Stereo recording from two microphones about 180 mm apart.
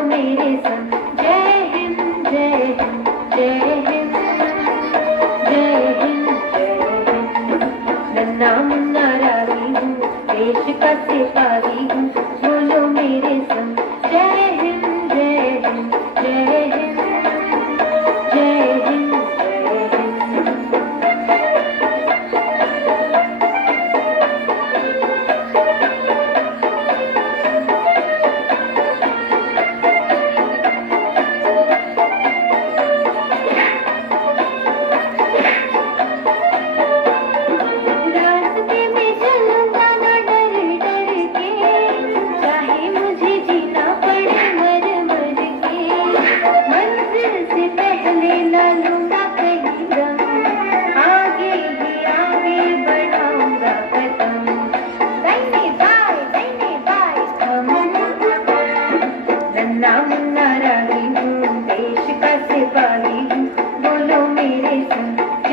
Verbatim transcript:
मेरे संग जय हिंद जय हिंद जय हिंद जय हिंद जय हिंद। नन्ना मुन्ना रावी हूँ, देश का सिपाही हूँ, बोलो मेरे संग जय हिंद जय हिंद जय हिंद जय हिंद जय हिंद।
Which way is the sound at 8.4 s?
35° right (ahead or behind).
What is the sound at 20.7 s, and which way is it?
Music, 35° right (ahead or behind).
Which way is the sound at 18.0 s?
30° right (ahead or behind).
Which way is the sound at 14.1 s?
35° right (ahead or behind).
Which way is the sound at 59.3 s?
35° right (ahead or behind).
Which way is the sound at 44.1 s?
35° right (ahead or behind).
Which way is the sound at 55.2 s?
35° right (ahead or behind).